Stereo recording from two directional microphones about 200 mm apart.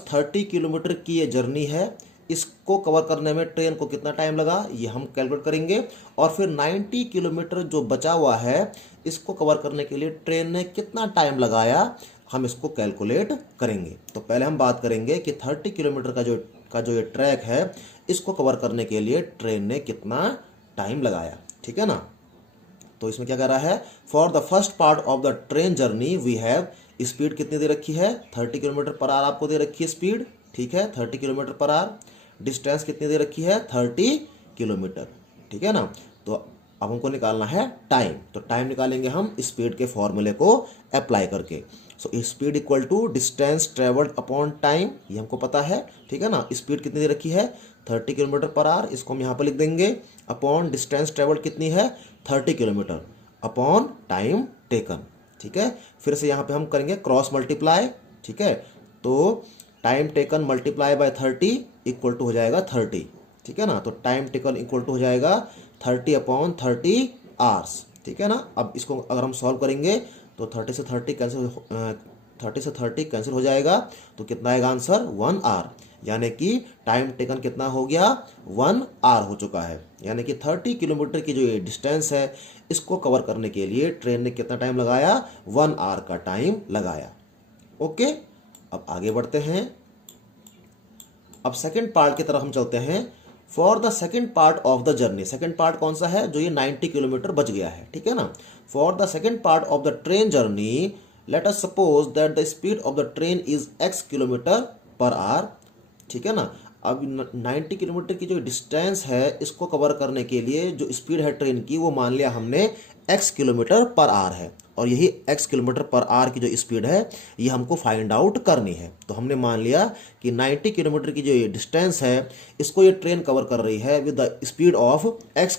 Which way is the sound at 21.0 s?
35° left (ahead or behind).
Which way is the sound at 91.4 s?
35° left (ahead or behind).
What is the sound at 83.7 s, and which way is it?
Speech, 35° left (ahead or behind).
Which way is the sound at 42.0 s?
35° left (ahead or behind).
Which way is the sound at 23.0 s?
35° left (ahead or behind).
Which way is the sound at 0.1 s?
35° left (ahead or behind).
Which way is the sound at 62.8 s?
35° left (ahead or behind).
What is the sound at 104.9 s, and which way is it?
Speech, 35° left (ahead or behind).